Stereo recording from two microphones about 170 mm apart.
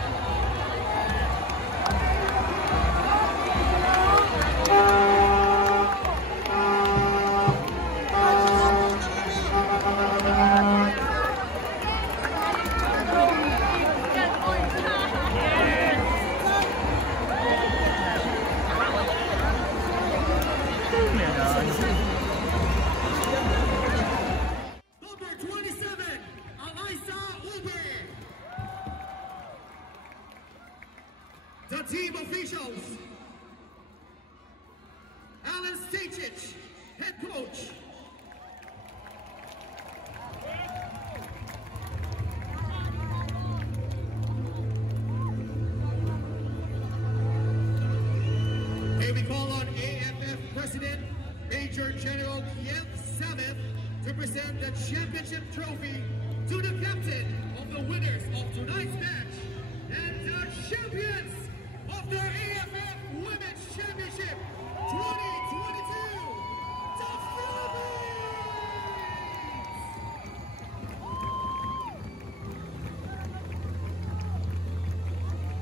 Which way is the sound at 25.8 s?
15° left (ahead or behind).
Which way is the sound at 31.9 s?
20° left (ahead or behind).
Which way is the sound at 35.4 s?
20° left (ahead or behind).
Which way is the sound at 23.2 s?
Centre (ahead or behind).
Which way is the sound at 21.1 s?
Centre (ahead or behind).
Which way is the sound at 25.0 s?
15° left (ahead or behind).